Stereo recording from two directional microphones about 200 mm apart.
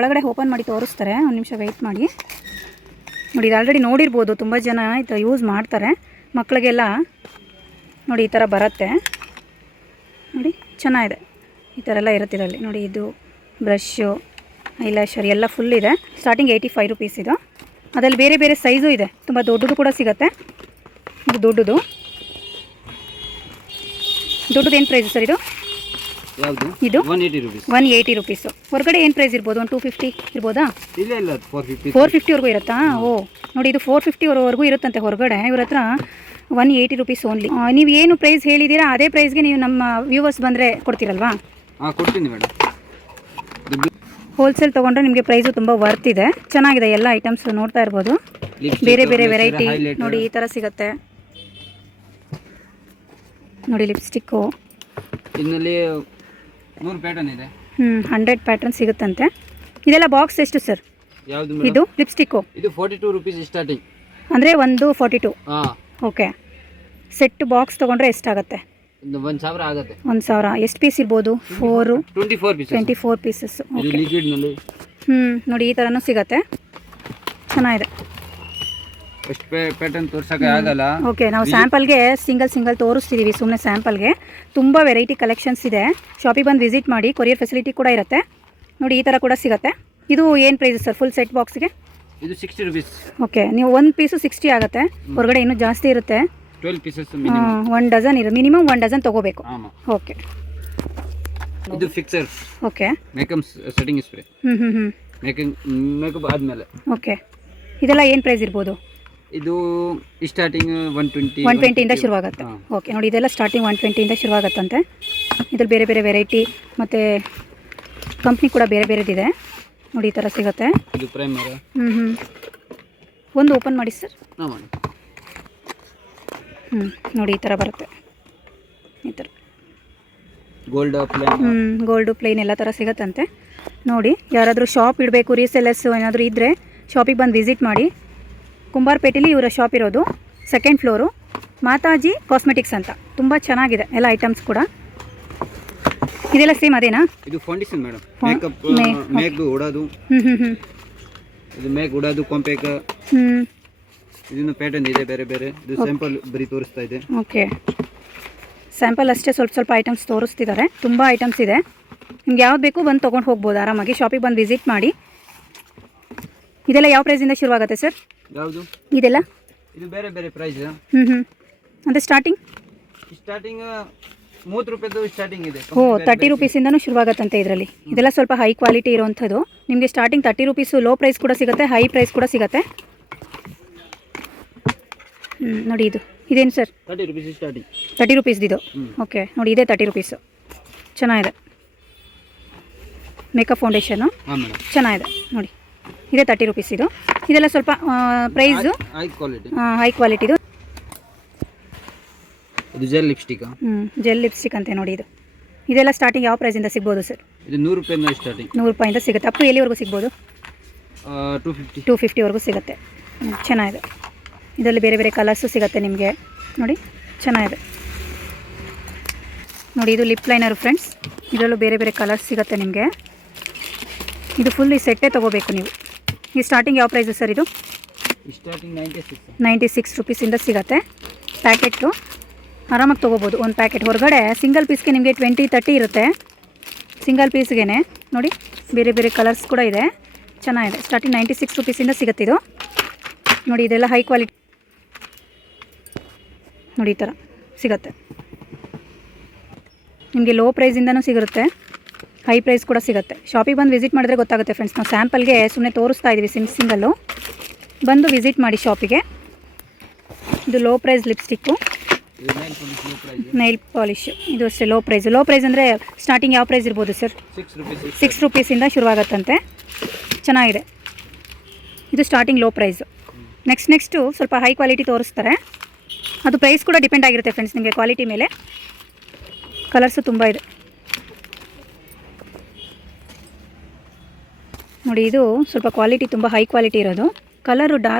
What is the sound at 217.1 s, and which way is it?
Speech, 5° right (ahead or behind).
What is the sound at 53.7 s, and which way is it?
Speech, 5° right (ahead or behind).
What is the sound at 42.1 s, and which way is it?
Speech, 10° left (ahead or behind).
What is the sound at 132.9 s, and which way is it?
Speech, 5° right (ahead or behind).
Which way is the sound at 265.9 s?
15° right (ahead or behind).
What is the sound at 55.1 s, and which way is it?
Speech, 15° right (ahead or behind).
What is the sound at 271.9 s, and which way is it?
Speech, 5° right (ahead or behind).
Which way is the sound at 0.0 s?
10° right (ahead or behind).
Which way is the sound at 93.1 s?
10° right (ahead or behind).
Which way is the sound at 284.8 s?
5° right (ahead or behind).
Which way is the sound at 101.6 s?
Centre (ahead or behind).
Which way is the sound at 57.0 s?
5° right (ahead or behind).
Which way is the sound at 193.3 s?
Centre (ahead or behind).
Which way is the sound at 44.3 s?
10° right (ahead or behind).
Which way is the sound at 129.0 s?
Centre (ahead or behind).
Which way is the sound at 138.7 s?
5° right (ahead or behind).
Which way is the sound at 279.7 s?
10° right (ahead or behind).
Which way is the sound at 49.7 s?
10° left (ahead or behind).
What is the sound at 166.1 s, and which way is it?
Speech, 15° right (ahead or behind).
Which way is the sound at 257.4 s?
35° right (ahead or behind).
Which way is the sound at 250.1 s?
5° right (ahead or behind).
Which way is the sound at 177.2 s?
5° right (ahead or behind).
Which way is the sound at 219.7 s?
5° right (ahead or behind).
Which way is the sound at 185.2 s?
5° right (ahead or behind).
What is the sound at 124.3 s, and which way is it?
Speech, 15° right (ahead or behind).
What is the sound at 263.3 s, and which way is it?
Speech, 5° right (ahead or behind).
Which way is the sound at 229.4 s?
10° right (ahead or behind).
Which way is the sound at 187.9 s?
5° right (ahead or behind).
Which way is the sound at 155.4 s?
5° right (ahead or behind).